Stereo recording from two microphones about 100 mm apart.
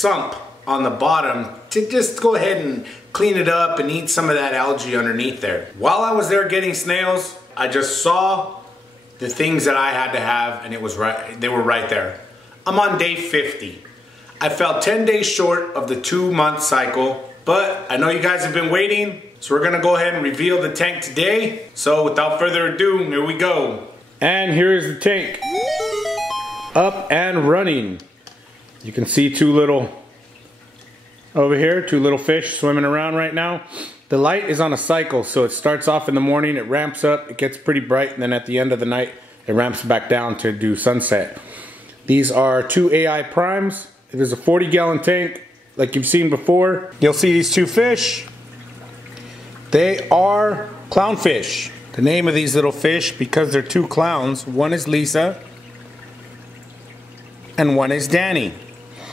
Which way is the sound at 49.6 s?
5° right (ahead or behind).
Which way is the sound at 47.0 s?
Centre (ahead or behind).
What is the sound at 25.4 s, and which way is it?
Music, centre (ahead or behind).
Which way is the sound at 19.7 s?
Centre (ahead or behind).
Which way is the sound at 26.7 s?
15° right (ahead or behind).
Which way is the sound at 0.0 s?
Centre (ahead or behind).